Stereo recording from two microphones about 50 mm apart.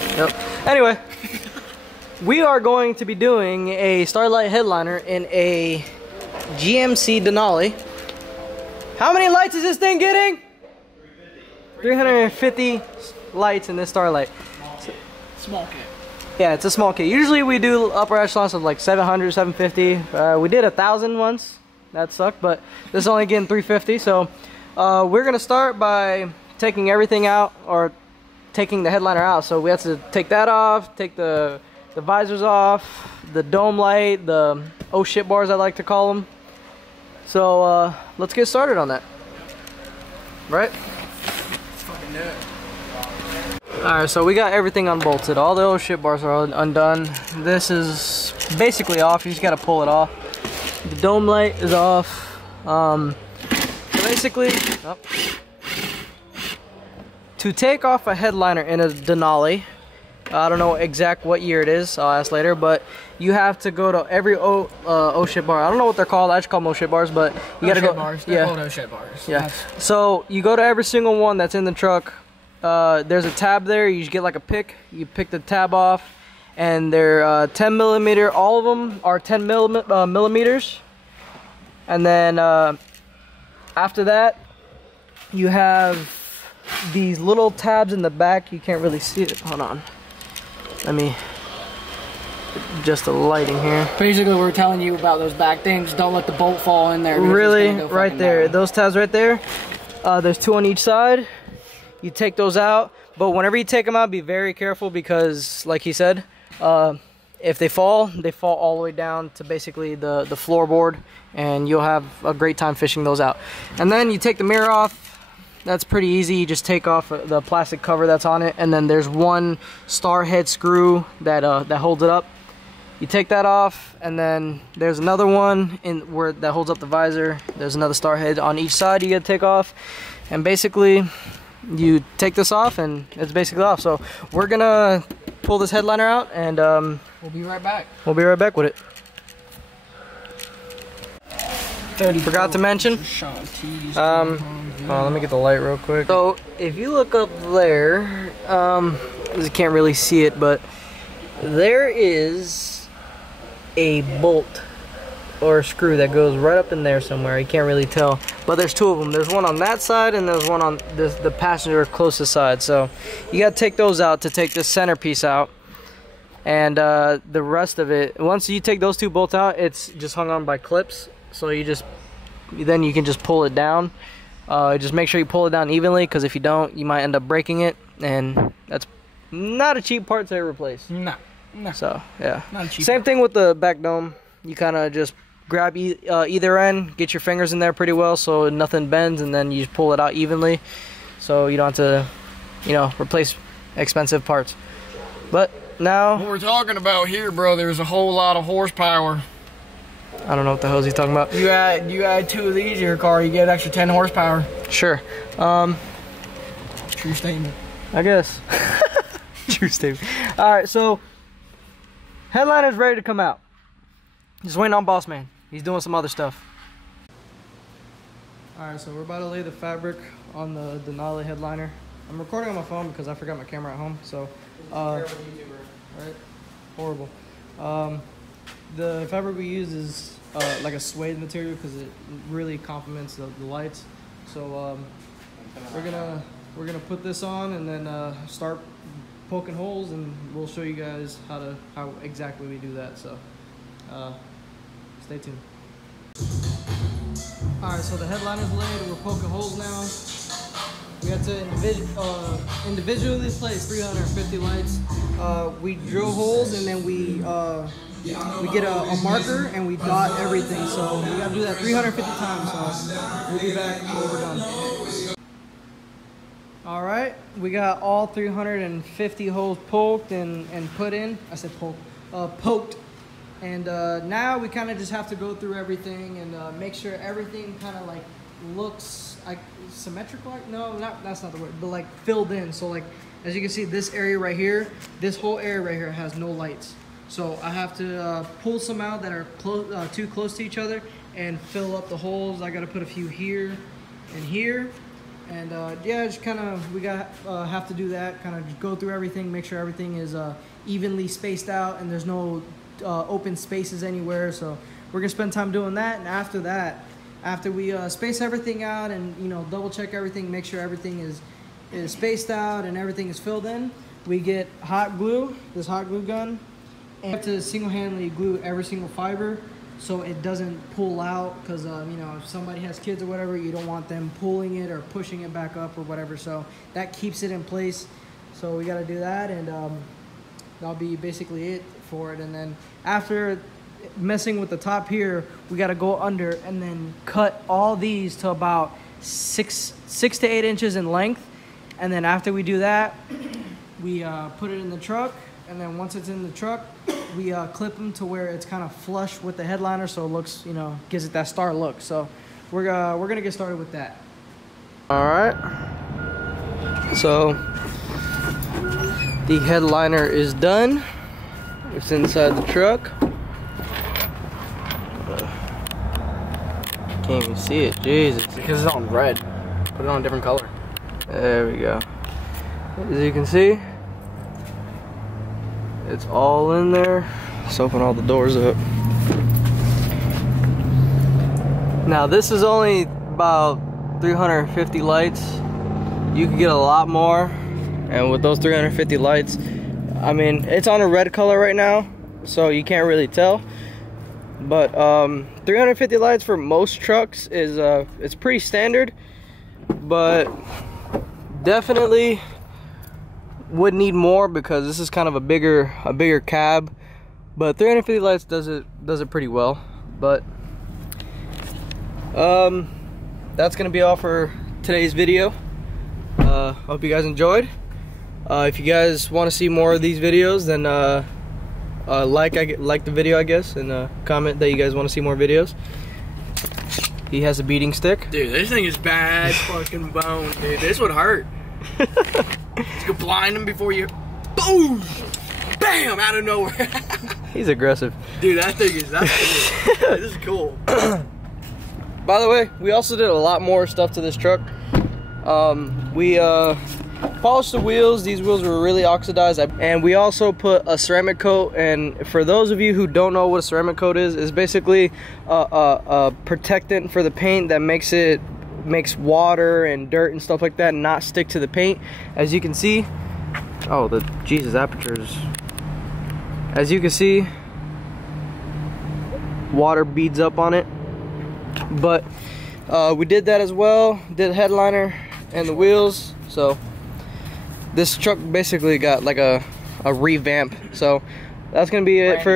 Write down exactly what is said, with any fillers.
Yep. Anyway, we are going to be doing a Starlight headliner in a G M C Denali. How many lights is this thing getting? three hundred fifty lights in this Starlight. Small, small kit. Yeah, it's a small kit. Usually we do upper echelons of like seven hundred, seven fifty. Uh, we did a thousand once. That sucked, but this is only getting three fifty. So uh, we're gonna start by taking everything out, or taking the headliner out. So we have to take that off, take the the visors off, the dome light, the oh shit bars I like to call them. So uh, let's get started on that. Right? Alright, so we got everything unbolted. All the oh shit bars are undone. This is basically off. You just gotta pull it off. The dome light is off. Um, so basically, oh, to take off a headliner in a Denali, I don't know exact what year it is, I'll ask later, but you have to go to every O, uh, oh shit bar. I don't know what they're called, I just call them oh shit bars, but you gotta go. Bars. They're yeah. called oh shit bars. Yeah. That's... So you go to every single one that's in the truck. Uh, there's a tab there. You just get like a pick. You pick the tab off, and they're uh, ten millimeter. All of them are ten millim uh, millimeters. And then uh, after that, you have these little tabs in the back. You can't really see it. Hold on. Let me just the lighting here. Basically, we're telling you about those back things. Don't let the bolt fall in there. Really, go right there. Down. Those tabs right there. Uh, there's two on each side. You take those out, but whenever you take them out, be very careful because, like he said, uh, if they fall, they fall all the way down to basically the the floorboard, and you'll have a great time fishing those out. And then you take the mirror off. That's pretty easy. You just take off the plastic cover that's on it, and then there's one star head screw that uh, that holds it up. You take that off, and then there's another one in where that holds up the visor. There's another star head on each side you gotta take off, and basically you take this off, and it's basically off. So we're gonna pull this headliner out, and um, we'll be right back. We'll be right back with it. Forgot to mention. Um, oh, let me get the light real quick. So if you look up there, um, you can't really see it, but there is a bolt or a screw that goes right up in there somewhere. You can't really tell, but there's two of them. There's one on that side, and there's one on this, the passenger closest side. So you gotta take those out to take this centerpiece out, and uh, the rest of it. Once you take those two bolts out, it's just hung on by clips. So you just then you can just pull it down. Uh, just make sure you pull it down evenly, because if you don't, you might end up breaking it, and that's not a cheap part to replace. No, no. So yeah, not a cheap same part. Thing with the back dome. You kind of just grab e uh, either end, get your fingers in there pretty well so nothing bends, and then you just pull it out evenly, so you don't have to, you know, replace expensive parts. But now what we're talking about here, bro, there's a whole lot of horsepower. I don't know what the hell is he talking about. You add you add two of these to your car, you get an extra ten horsepower. Sure. Um, True statement. I guess. True statement. All right, so headliner's ready to come out. Just waiting on Boss Man. He's doing some other stuff. Alright, so we're about to lay the fabric on the Denali headliner. I'm recording on my phone because I forgot my camera at home, so uh, right? Horrible. Um, the fabric we use is uh, like a suede material because it really complements the, the lights. So um, we're gonna we're gonna put this on and then uh, start poking holes, and we'll show you guys how to how exactly we do that. So uh, Stay tuned. Alright, so the headliner's laid. We're poking holes now. We have to individu uh, individually place three hundred fifty lights. Uh, we drill holes and then we uh, we get a, a marker and we dot everything. So we gotta do that three hundred fifty times. So we'll be back when we're done. All right, we got all three hundred fifty holes poked and and put in. I said poked, uh, poked. And uh, now we kind of just have to go through everything and uh, make sure everything kind of like looks like symmetrical. Like, no, not that's not the word, but like filled in. So like as you can see, this area right here, this whole area right here has no lights. So I have to uh, pull some out that are close, uh, too close to each other, and fill up the holes. I got to put a few here and here, and uh, yeah, just kind of we got uh, have to do that. Kind of go through everything, make sure everything is uh, evenly spaced out, and there's no uh, open spaces anywhere. So we're gonna spend time doing that, and after that. After we uh, space everything out and you know double check everything, make sure everything is is spaced out and everything is filled in, we get hot glue, this hot glue gun, and we have to single-handedly glue every single fiber so it doesn't pull out, because um, you know if somebody has kids or whatever, you don't want them pulling it or pushing it back up or whatever. So that keeps it in place. So we got to do that, and um, that'll be basically it for it. And then after messing with the top here, we got to go under and then cut all these to about six six to eight inches in length. And then after we do that, we uh, put it in the truck, and then once it's in the truck, we uh, clip them to where it's kind of flush with the headliner, so it looks, you know, gives it that star look. So we're uh, we're gonna get started with that. All right, so the headliner is done. It's inside the truck. Can't even see it, Jesus. Because it's on red. Put it on a different color. There we go. As you can see, it's all in there. Let's open all the doors up. Now this is only about three hundred fifty lights. You can get a lot more, and with those three hundred fifty lights, I mean, it's on a red color right now, so you can't really tell. But um, three hundred fifty lights for most trucks is uh, it's pretty standard, but definitely would need more because this is kind of a bigger a bigger cab. But three hundred fifty lights does it does it pretty well. But um, that's gonna be all for today's video. Uh, hope you guys enjoyed. Uh, if you guys want to see more of these videos, then uh, uh, like I like the video, I guess, and uh, comment that you guys want to see more videos. He has a beating stick. Dude, this thing is bad fucking bone, dude. This would hurt. You could blind him before you, boom, bam, out of nowhere. He's aggressive. Dude, that thing is, that's cool. This is cool. By the way, we also did a lot more stuff to this truck. Um, we uh, polished the wheels. These wheels were really oxidized, and we also put a ceramic coat. And for those of you who don't know what a ceramic coat is, it's basically a, a, a protectant for the paint that makes it makes water and dirt and stuff like that not stick to the paint. As you can see, oh, the Jesus apertures. As you can see, water beads up on it. But uh, we did that as well. Did the headliner and the wheels. So this truck basically got like a, a revamp. So that's gonna be it for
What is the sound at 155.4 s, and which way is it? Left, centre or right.
Speech, centre.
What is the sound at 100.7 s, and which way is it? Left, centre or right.
Speech, left.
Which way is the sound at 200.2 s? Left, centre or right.
Centre.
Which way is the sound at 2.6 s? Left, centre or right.
Left.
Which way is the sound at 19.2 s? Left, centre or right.
Left.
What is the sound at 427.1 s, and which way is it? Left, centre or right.
Speech, centre.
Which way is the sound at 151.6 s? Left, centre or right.
Centre.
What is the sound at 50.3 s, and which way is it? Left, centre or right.
Ratchet, left.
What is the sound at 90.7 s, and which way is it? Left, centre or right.
Speech, left.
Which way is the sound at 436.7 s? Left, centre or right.
Centre.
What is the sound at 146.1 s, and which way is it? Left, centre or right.
Speech, centre.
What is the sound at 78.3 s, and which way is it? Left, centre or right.
Speech, centre.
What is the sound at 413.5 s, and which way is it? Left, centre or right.
Speech, centre.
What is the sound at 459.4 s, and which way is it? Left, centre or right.
Speech, left.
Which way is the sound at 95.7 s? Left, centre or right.
Right.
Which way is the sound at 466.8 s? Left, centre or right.
Centre.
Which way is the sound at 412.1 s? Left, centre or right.
Right.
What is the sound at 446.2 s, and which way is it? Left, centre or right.
Speech, left.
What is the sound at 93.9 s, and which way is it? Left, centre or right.
Speech, left.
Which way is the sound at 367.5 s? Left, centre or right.
Centre.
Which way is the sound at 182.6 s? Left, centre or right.
Left.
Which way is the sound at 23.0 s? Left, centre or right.
Centre.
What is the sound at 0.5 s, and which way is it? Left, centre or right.
Speech, centre.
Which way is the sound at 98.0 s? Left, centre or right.
Centre.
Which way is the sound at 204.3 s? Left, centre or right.
Centre.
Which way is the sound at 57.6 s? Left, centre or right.
Centre.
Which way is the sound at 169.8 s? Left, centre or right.
Centre.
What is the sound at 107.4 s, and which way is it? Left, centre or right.
Speech, centre.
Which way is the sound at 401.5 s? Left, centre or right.
Centre.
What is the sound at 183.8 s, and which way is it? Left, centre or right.
Speech, centre.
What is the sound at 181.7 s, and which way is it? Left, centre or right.
Speech, centre.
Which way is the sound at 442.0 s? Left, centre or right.
Centre.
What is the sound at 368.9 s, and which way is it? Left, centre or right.
Speech, left.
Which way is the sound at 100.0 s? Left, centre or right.
Left.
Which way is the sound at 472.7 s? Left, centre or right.
Centre.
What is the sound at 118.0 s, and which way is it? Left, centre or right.
Speech, left.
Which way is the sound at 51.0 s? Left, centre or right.
Centre.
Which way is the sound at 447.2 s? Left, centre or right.
Centre.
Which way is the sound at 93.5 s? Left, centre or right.
Centre.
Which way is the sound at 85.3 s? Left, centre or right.
Right.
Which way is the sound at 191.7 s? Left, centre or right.
Left.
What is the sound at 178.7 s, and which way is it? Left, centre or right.
Speech, left.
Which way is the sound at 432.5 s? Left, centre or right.
Centre.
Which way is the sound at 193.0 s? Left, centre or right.
Left.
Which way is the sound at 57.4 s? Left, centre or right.
Centre.